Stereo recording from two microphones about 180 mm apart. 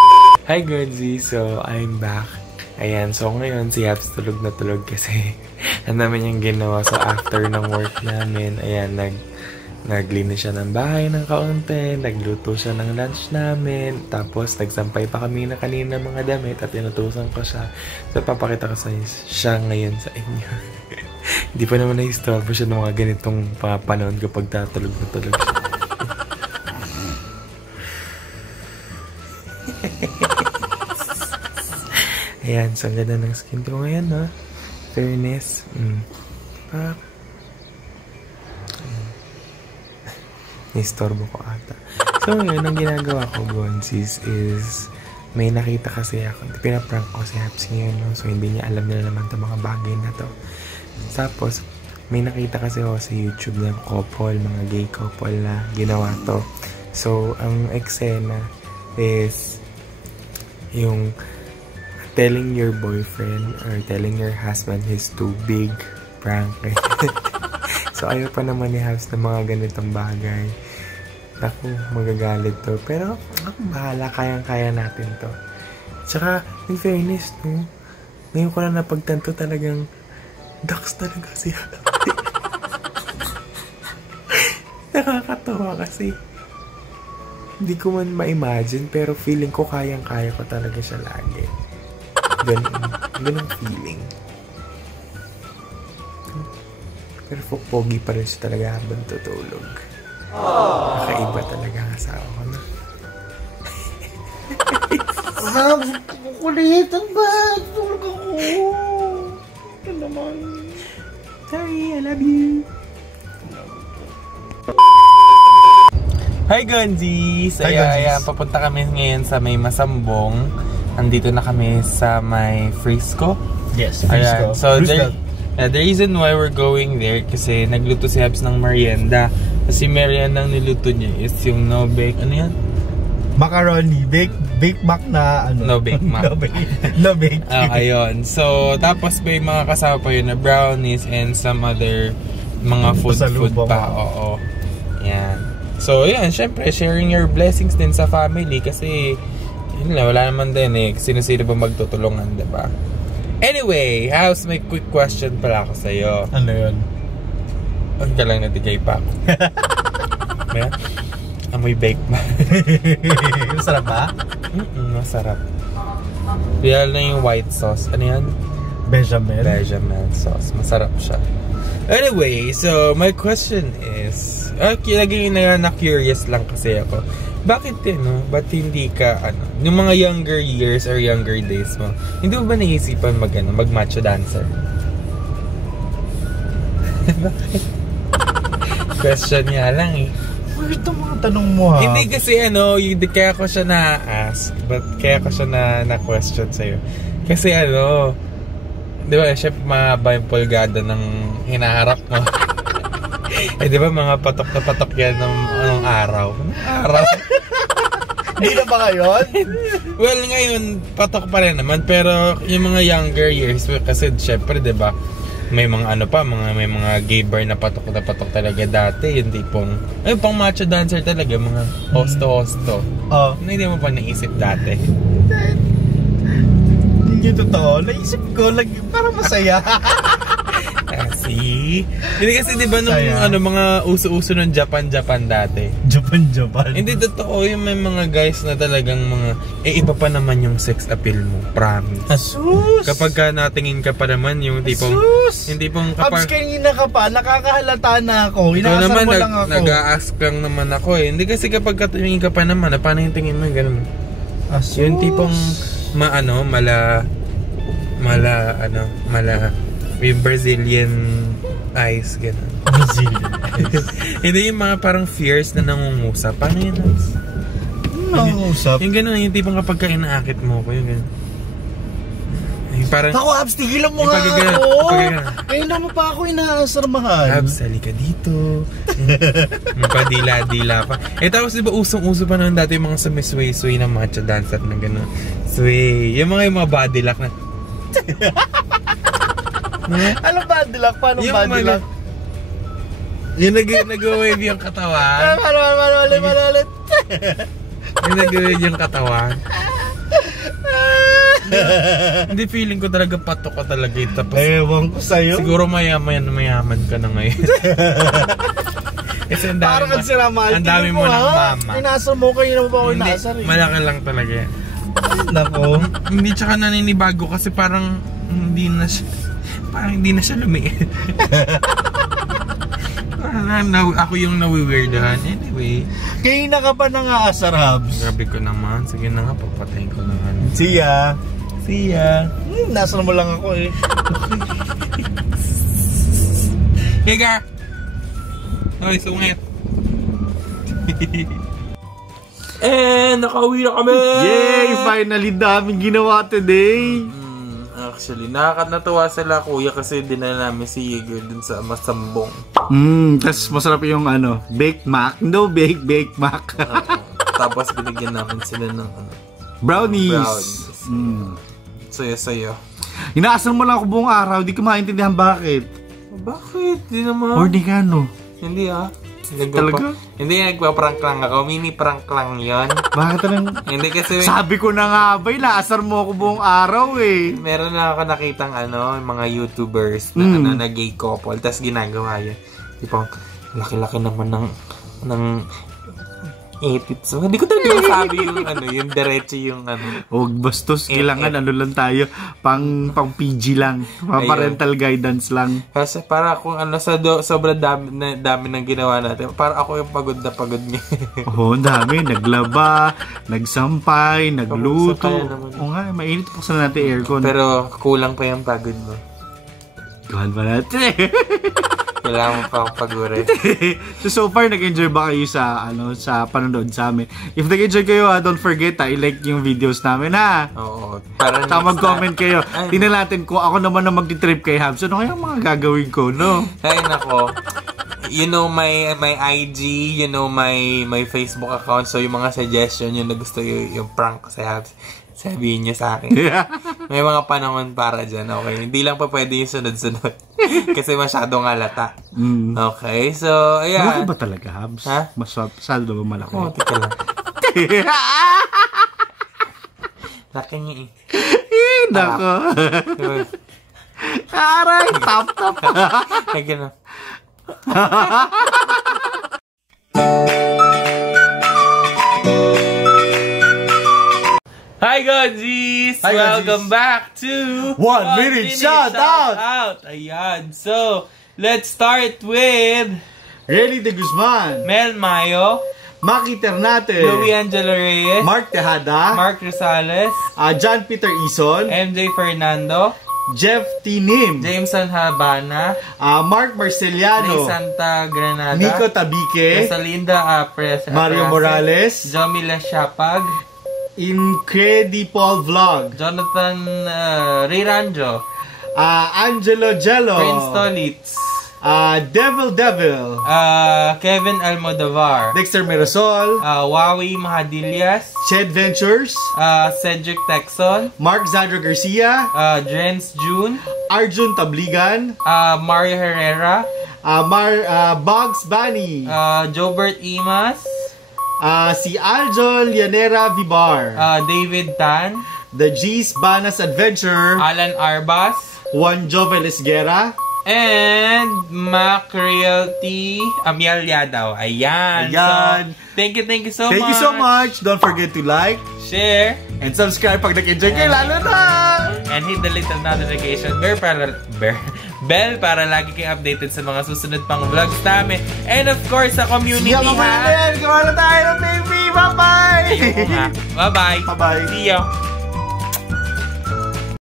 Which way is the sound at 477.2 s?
5° left (ahead or behind).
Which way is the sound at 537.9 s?
20° right (ahead or behind).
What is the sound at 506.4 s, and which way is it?
Mantra, 5° left (ahead or behind).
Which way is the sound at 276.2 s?
20° right (ahead or behind).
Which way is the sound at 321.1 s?
20° right (ahead or behind).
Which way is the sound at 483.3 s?
25° right (ahead or behind).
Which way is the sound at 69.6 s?
15° right (ahead or behind).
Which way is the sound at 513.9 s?
25° right (ahead or behind).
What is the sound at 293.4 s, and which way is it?
Speech, 10° left (ahead or behind).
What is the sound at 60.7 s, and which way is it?
Speech, 10° right (ahead or behind).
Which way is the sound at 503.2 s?
5° left (ahead or behind).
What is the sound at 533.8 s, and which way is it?
Speech, 10° left (ahead or behind).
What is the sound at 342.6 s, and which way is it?
Speech, 15° right (ahead or behind).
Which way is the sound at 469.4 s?
5° left (ahead or behind).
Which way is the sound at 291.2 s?
10° left (ahead or behind).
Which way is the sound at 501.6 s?
25° right (ahead or behind).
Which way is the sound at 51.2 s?
10° right (ahead or behind).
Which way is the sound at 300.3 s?
20° right (ahead or behind).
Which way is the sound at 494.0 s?
25° right (ahead or behind).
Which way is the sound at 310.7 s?
10° left (ahead or behind).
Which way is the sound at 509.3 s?
5° left (ahead or behind).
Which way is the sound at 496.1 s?
5° left (ahead or behind).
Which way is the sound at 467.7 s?
15° right (ahead or behind).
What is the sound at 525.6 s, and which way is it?
Speech, 25° right (ahead or behind).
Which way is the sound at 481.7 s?
10° left (ahead or behind).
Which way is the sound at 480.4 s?
20° right (ahead or behind).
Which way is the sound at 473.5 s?
25° right (ahead or behind).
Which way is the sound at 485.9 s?
25° right (ahead or behind).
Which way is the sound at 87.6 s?
10° right (ahead or behind).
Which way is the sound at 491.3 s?
20° right (ahead or behind).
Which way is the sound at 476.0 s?
20° right (ahead or behind).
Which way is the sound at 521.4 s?
25° right (ahead or behind).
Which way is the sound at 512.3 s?
5° left (ahead or behind).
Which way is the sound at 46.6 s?
10° right (ahead or behind).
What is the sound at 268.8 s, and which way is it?
Speech, 15° left (ahead or behind).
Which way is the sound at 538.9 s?
5° left (ahead or behind).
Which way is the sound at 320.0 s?
10° left (ahead or behind).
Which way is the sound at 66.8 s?
Centre (ahead or behind).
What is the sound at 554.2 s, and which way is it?
Speech, 20° right (ahead or behind).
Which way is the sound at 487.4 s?
10° left (ahead or behind).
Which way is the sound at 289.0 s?
Centre (ahead or behind).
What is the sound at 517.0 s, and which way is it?
Speech, 20° right (ahead or behind).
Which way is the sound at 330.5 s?
15° right (ahead or behind).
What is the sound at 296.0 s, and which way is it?
Music, 20° right (ahead or behind).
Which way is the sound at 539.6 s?
20° right (ahead or behind).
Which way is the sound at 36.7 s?
5° right (ahead or behind).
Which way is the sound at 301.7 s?
25° right (ahead or behind).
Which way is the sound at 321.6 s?
Centre (ahead or behind).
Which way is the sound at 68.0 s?
5° right (ahead or behind).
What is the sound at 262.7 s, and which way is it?
Speech, centre (ahead or behind).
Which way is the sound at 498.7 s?
25° right (ahead or behind).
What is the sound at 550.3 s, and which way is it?
Music, 20° right (ahead or behind).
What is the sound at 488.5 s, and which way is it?
Speech, 20° right (ahead or behind).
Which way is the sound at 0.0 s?
Centre (ahead or behind).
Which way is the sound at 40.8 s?
15° right (ahead or behind).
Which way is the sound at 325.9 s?
20° right (ahead or behind).